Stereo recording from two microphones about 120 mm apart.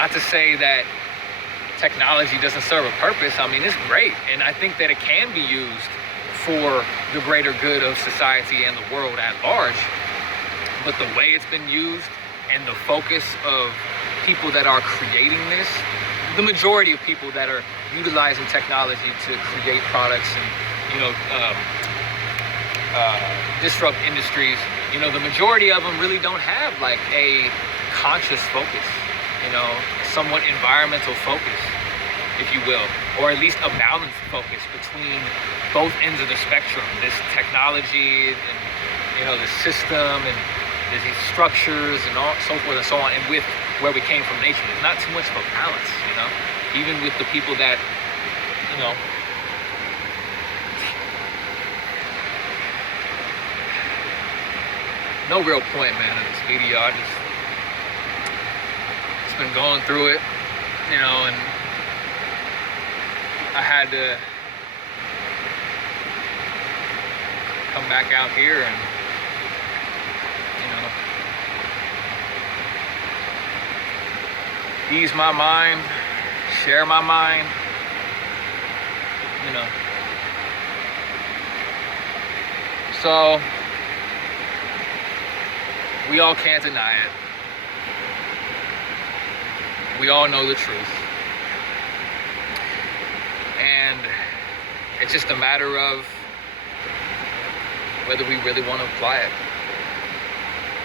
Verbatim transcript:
Not to say that technology doesn't serve a purpose. I mean, it's great. And I think that it can be used for the greater good of society and the world at large. But the way it's been used and the focus of people that are creating this, the majority of people that are utilizing technology to create products and, you know, um, uh, disrupt industries, you know, the majority of them really don't have like a conscious focus, you know, somewhat environmental focus, if you will, or at least a balanced focus between both ends of the spectrum, this technology and, you know, the system and these structures and all, so forth and so on, and with where we came from nature. There's not too much of a balance, you know, even with the people that, you know, no real point, man, of this video. I just, it's been going through it, you know, and I had to come back out here and, you know, ease my mind, share my mind, you know. So, we all can't deny it. We all know the truth. And it's just a matter of whether we really want to apply it.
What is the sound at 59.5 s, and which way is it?
Speech, 25° left (ahead or behind).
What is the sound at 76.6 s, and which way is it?
Speech, 25° left (ahead or behind).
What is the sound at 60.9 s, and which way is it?
Speech, 30° left (ahead or behind).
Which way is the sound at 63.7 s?
35° left (ahead or behind).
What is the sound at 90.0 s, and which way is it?
Speech, 30° left (ahead or behind).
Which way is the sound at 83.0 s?
Centre (ahead or behind).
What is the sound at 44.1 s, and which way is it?
Speech, 20° left (ahead or behind).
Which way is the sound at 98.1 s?
30° left (ahead or behind).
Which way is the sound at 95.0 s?
30° left (ahead or behind).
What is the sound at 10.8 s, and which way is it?
Speech, 20° left (ahead or behind).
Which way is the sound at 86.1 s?
25° left (ahead or behind).